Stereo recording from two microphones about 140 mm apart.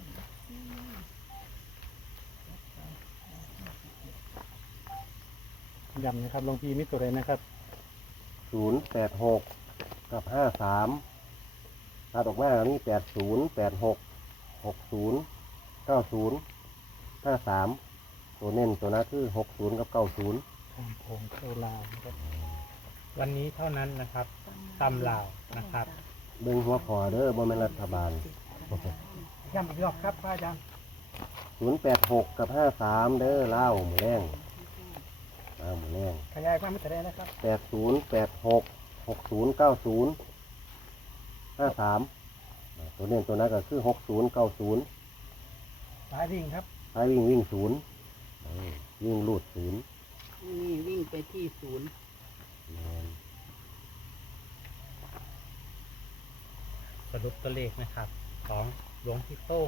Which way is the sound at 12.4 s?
30° left (ahead or behind).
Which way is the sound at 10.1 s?
30° left (ahead or behind).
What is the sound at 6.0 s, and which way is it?
Speech, 55° left (ahead or behind).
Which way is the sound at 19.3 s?
15° left (ahead or behind).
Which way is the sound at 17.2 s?
30° left (ahead or behind).